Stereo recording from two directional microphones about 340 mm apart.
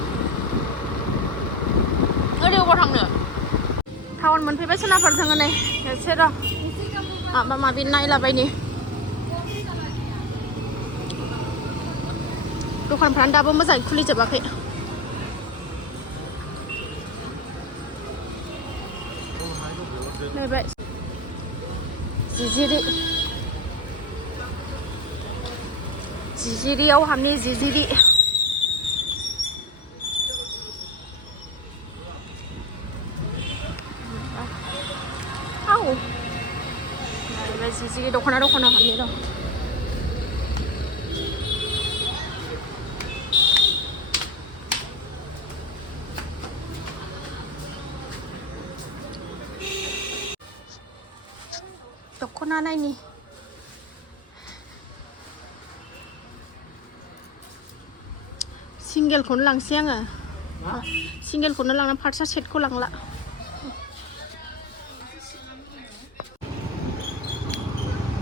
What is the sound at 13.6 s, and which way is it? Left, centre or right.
Speech, centre.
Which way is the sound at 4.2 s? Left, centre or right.
Centre.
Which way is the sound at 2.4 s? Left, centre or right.
Centre.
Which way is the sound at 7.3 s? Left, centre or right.
Centre.